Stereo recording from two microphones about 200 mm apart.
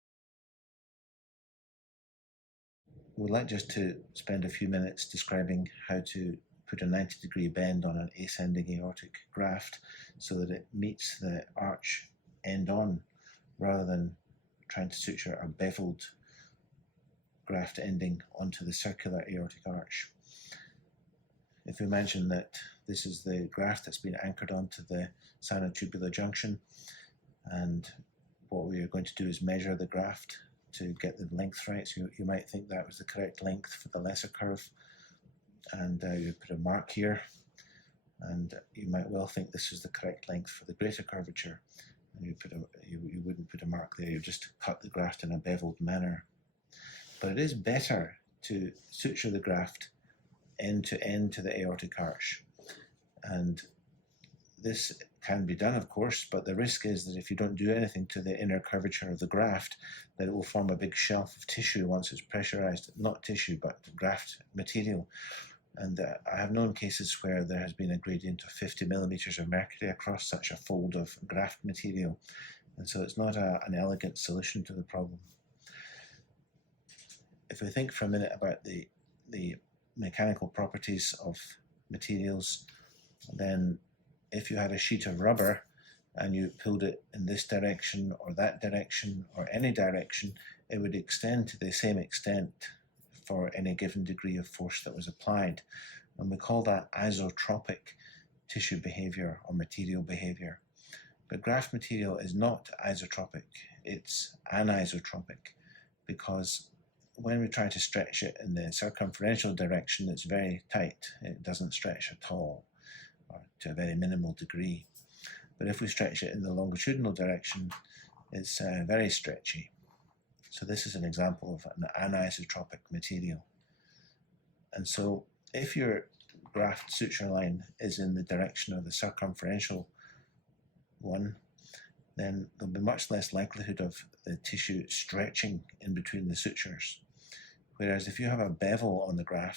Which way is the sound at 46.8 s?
55° left (ahead or behind).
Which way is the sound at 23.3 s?
60° left (ahead or behind).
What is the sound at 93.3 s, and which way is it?
Speech, 55° left (ahead or behind).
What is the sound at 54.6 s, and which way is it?
Speech, 60° left (ahead or behind).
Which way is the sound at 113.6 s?
60° left (ahead or behind).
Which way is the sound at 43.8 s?
55° left (ahead or behind).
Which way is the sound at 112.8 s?
60° left (ahead or behind).